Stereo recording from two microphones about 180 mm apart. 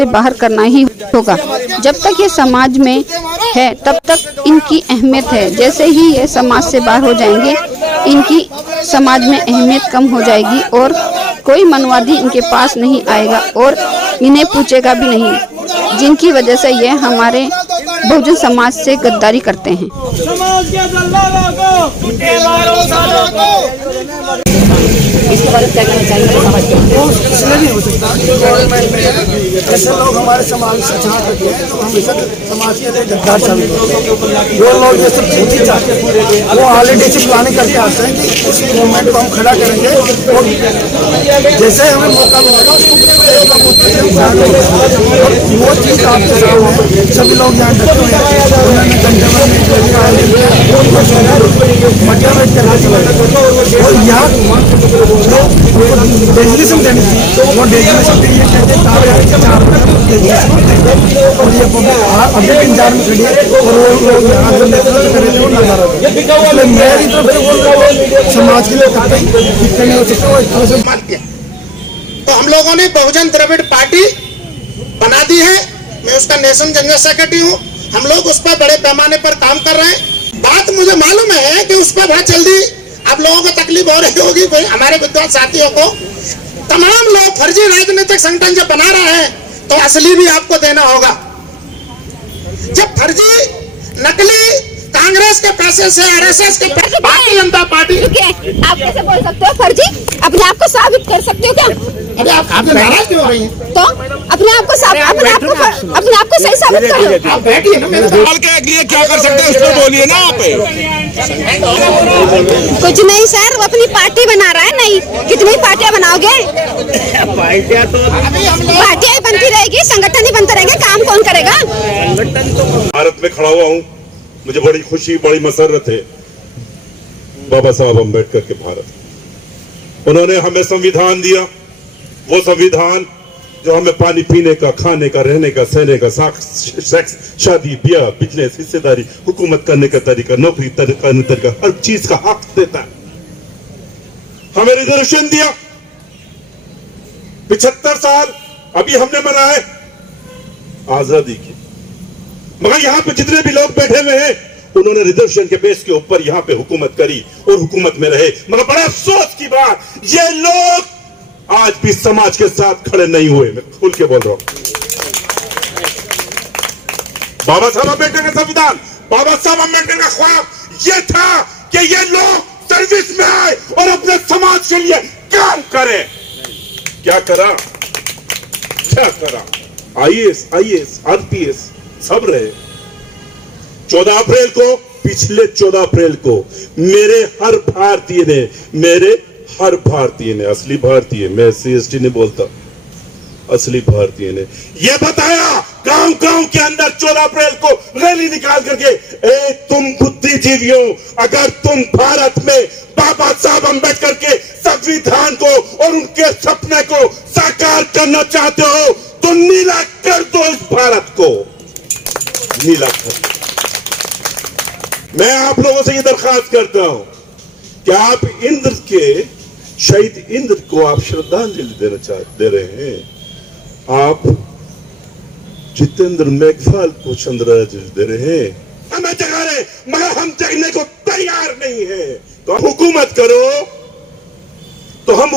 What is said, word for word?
बाहर करना ही होगा। जब तक ये समाज में है तब तक इनकी अहमियत है। जैसे ही ये समाज से बाहर हो जाएंगे इनकी समाज में अहमियत कम हो जाएगी और कोई मनवादी इनके पास नहीं आएगा और इन्हें पूछेगा भी नहीं, जिनकी वजह से ये हमारे बहुजन समाज से गद्दारी करते हैं। इसके बारे में क्या कहना चाहिए समाज के? इसलिए नहीं हो सकता गवर्नमेंट में ऐसे लोग हमारे समाज से छाट रखे हैं तो हमेशा समाज के लिए गद्दार साबित होते हैं। जो लोग ये सब खेती चाहते हैं वो ऑलरेडी से प्लानिंग करके आते हैं कि इस मूवमेंट को हम खड़ा करेंगे और जैसे हमें मौका मिलेगा और वो चीज़ आपके सामने सभी लोग ध्यान रखते हैं। उन्होंने कंटेनर मटियामेट करना चाहिए और यहाँ डेजिग्नेशन देनी चाहिए। वो डेजिग्नेशन के लिए कहते हैं और ये अभी इंतजार में खड़ी है और वो लोग यहाँ जो नेतृत्व कर रहे थे वो नजर आ रहे हैं। मेरी तरफ से वो समाज के लिए करते हैं नहीं हो सकता। तो हम लोगों ने बहुजन द्रविड़ पार्टी बना दी है। मैं उसका नेशनल जनरल सेक्रेटरी हूँ। हम लोग उस पर बड़े पैमाने पर काम कर रहे हैं। बात मुझे मालूम है कि उस पर बहुत जल्दी आप लोगों को तकलीफ हो रही होगी। कोई हमारे विद्वान साथियों को तमाम लोग फर्जी राजनीतिक संगठन जब बना रहे हैं तो असली भी आपको देना होगा। जब फर्जी नकली कांग्रेस के पैसे से आरएसएस के पैसे भारतीय जनता पार्टी आप कैसे बोल सकते हो फर्जी? अपने आप को साबित कर सकते हो क्या? अरे आप आपसे नाराज क्यों हो रही हैं? तो अपने आप को अपने आप को अपने आप को सही साबित करो। आप बैठिए ना। मेरे सवाल के लिए क्या कर सकते हैं उस पर बोलिए ना आप। कुछ नहीं सर, वो अपनी पार्टी बना रहा है। नहीं, कितनी पार्टियां बनाओगे? पार्टियां तो पार्टियां ही बनती रहेगी, संगठन ही बनते रहेंगे। काम कौन करेगा? भारत में खड़ा हुआ हूँ, मुझे बड़ी खुशी बड़ी मसरत है बाबा साहब अम्बेडकर के भारत। उन्होंने हमें संविधान दिया, वो संविधान जो हमें पानी पीने का, खाने का, रहने का, सहने का, सेक्स, शादी, ब्याह, बिजनेस, हिस्सेदारी, हुकूमत करने का तरीका, नौकरी करने का तरीका, हर चीज का हक देता है। हमें रिजर्वेशन दिया पिछहत्तर साल अभी हमने मनाए आजादी की। मगर यहाँ पे जितने भी लोग बैठे हुए हैं उन्होंने रिजर्वेशन के बेस के ऊपर यहाँ पे हुकूमत करी और हुकूमत में रहे। मगर बड़ा अफसोस की बात, ये लोग आज भी समाज के साथ खड़े नहीं हुए। मैं खुल के बोल रहा हूं। बाबा साहब अम्बेडकर का संविधान, बाबा साहब अम्बेडकर का ख्वाब ये था कि ये लोग सर्विस में आए और अपने समाज के लिए काम करें। क्या करा क्या करा? आईएएस, आईएएस, आरपीएस सब रहे। चौदह अप्रैल को, पिछले चौदह अप्रैल को मेरे हर भारतीय ने मेरे हर भारतीय ने असली भारतीय, मैं सीएसटी नहीं बोलता, असली भारतीय ने यह बताया गांव गांव के अंदर चौदह अप्रैल को रैली निकाल करके, ए तुम बुद्धिजीवियों, अगर तुम भारत में बाबा साहब अम्बेडकर के संविधान को और उनके सपने को साकार करना चाहते हो तो नीला कर दो इस भारत को, नीला कर। मैं आप लोगों से ये दरखास्त करता हूं कि आप इंद्र के शहीद इंद्र को आप श्रद्धांजलि देना चाहते दे रहे हैं, आप जितेंद्र मेघवाल को श्रद्धांजलि दे रहे हैं। हमें जगा रहे मगर हम जगने को तैयार नहीं है। तो हुकूमत करो तो हम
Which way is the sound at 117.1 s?
45° right (ahead or behind).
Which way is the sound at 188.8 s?
50° left (ahead or behind).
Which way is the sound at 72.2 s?
55° left (ahead or behind).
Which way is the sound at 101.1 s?
35° left (ahead or behind).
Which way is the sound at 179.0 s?
65° left (ahead or behind).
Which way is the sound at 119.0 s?
20° left (ahead or behind).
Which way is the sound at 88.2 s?
55° left (ahead or behind).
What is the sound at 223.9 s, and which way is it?
A man's voice, 45° left (ahead or behind).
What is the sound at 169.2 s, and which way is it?
A man's voice, 40° right (ahead or behind).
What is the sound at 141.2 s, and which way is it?
A man's voice, 45° left (ahead or behind).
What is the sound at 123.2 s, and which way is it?
A man's voice, 55° left (ahead or behind).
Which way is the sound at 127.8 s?
50° left (ahead or behind).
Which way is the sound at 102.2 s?
40° left (ahead or behind).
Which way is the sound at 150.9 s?
45° left (ahead or behind).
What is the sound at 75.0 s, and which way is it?
A man's voice, 55° left (ahead or behind).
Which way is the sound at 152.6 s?
50° left (ahead or behind).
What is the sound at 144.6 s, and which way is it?
A man's voice, 40° left (ahead or behind).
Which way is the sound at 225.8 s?
50° left (ahead or behind).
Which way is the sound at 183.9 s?
50° left (ahead or behind).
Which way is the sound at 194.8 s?
50° left (ahead or behind).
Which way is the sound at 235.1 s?
45° left (ahead or behind).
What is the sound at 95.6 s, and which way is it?
Speech, 65° left (ahead or behind).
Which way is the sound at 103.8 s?
25° left (ahead or behind).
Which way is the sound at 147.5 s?
45° left (ahead or behind).